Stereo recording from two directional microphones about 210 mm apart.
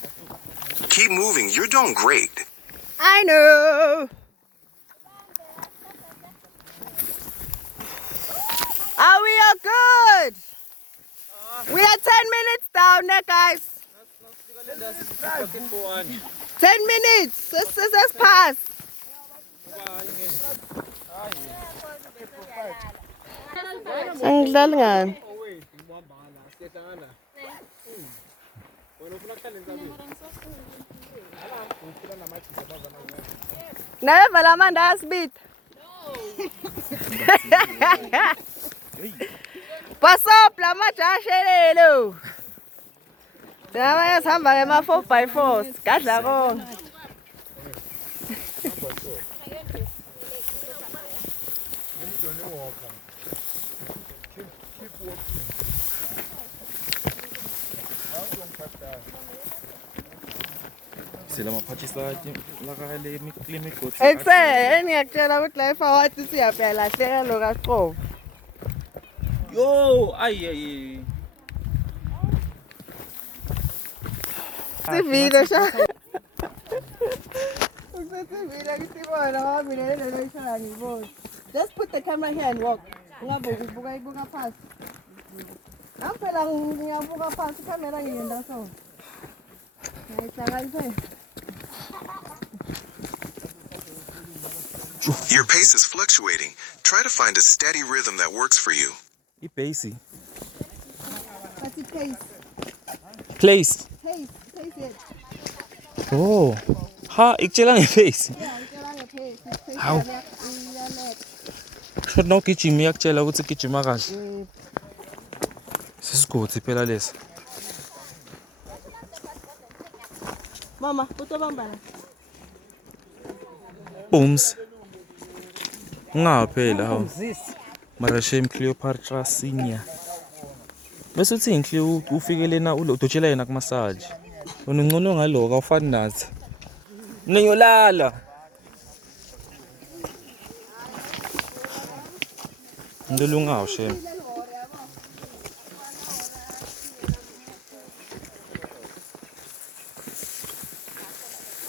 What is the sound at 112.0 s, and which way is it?
Speech, 45° right (ahead or behind).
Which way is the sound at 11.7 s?
20° left (ahead or behind).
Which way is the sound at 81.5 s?
20° right (ahead or behind).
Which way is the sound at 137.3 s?
35° right (ahead or behind).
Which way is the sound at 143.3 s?
30° right (ahead or behind).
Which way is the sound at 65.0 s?
10° left (ahead or behind).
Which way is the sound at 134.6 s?
15° right (ahead or behind).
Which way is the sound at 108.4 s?
25° right (ahead or behind).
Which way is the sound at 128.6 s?
10° left (ahead or behind).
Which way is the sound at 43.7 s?
5° left (ahead or behind).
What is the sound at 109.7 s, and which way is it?
Speech, 25° right (ahead or behind).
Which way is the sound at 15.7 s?
25° right (ahead or behind).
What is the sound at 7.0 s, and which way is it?
Boat, 55° left (ahead or behind).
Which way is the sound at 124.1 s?
Centre (ahead or behind).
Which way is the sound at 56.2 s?
50° left (ahead or behind).